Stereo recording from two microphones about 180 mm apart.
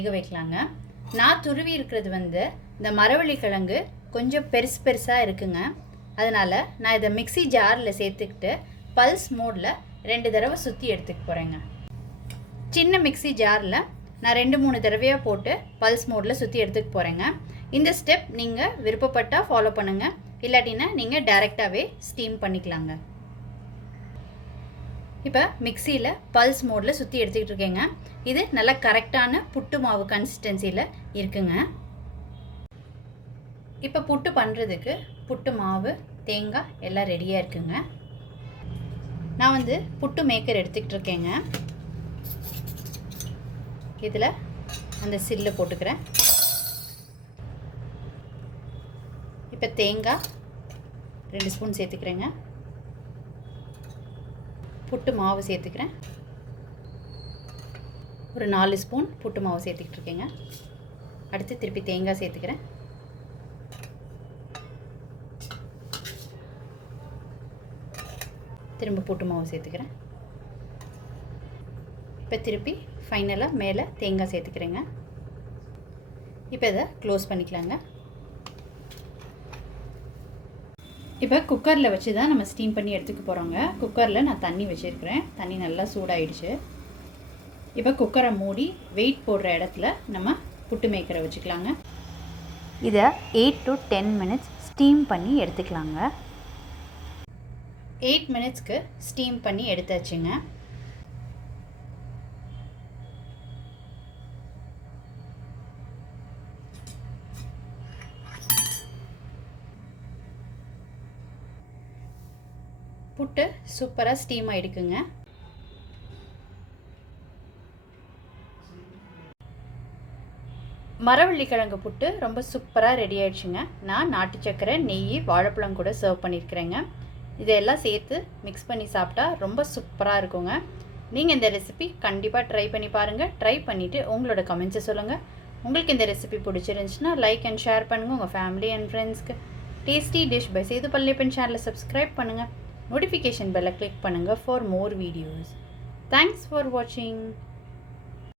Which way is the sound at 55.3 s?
50° left (ahead or behind).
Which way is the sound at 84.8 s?
35° left (ahead or behind).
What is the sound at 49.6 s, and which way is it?
A woman's voice, 50° left (ahead or behind).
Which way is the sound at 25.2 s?
60° left (ahead or behind).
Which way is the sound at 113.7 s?
50° left (ahead or behind).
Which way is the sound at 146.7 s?
20° left (ahead or behind).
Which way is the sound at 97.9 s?
45° left (ahead or behind).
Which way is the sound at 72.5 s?
55° left (ahead or behind).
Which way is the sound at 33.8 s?
55° left (ahead or behind).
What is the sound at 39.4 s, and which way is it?
A woman's voice, 45° left (ahead or behind).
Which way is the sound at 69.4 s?
50° left (ahead or behind).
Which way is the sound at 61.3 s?
55° left (ahead or behind).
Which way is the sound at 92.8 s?
Centre (ahead or behind).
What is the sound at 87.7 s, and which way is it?
A woman's voice, 35° left (ahead or behind).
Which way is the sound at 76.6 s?
55° left (ahead or behind).